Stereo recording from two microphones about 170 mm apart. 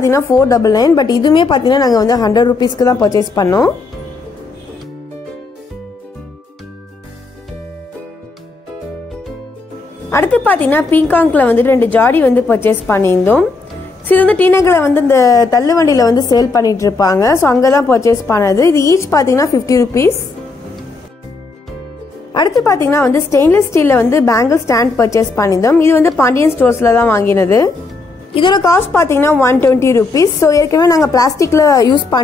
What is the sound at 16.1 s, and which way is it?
A woman's voice, 20° left (ahead or behind).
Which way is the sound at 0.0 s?
15° left (ahead or behind).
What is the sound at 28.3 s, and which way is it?
A woman's voice, 25° left (ahead or behind).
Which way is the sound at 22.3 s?
20° left (ahead or behind).